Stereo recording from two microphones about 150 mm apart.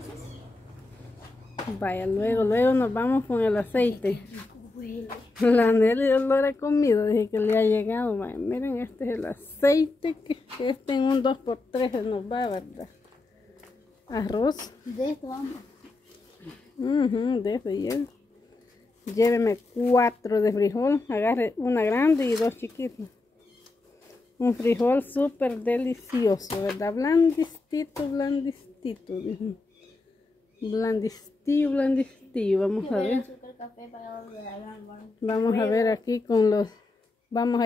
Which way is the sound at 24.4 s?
15° left (ahead or behind).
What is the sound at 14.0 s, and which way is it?
A woman's voice, 25° left (ahead or behind).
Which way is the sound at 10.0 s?
30° left (ahead or behind).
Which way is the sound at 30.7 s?
20° left (ahead or behind).